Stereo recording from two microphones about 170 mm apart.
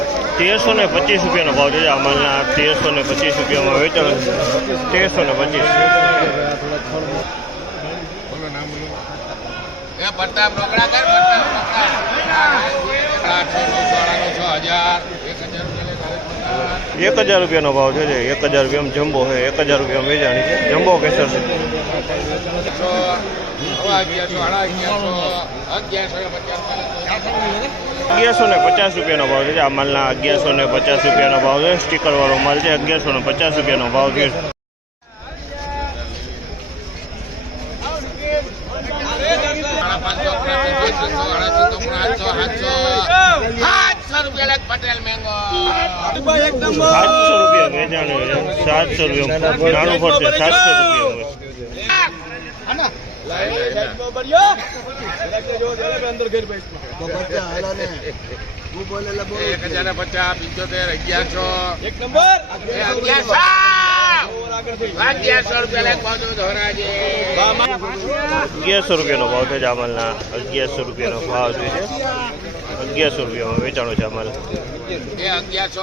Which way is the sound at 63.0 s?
20° left (ahead or behind).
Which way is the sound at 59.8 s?
15° left (ahead or behind).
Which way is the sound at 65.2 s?
15° left (ahead or behind).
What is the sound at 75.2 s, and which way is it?
Speech, 25° left (ahead or behind).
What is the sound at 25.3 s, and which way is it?
A man's voice, 35° left (ahead or behind).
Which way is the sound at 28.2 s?
Centre (ahead or behind).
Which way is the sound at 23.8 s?
30° left (ahead or behind).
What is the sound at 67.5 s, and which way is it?
Speech, 35° right (ahead or behind).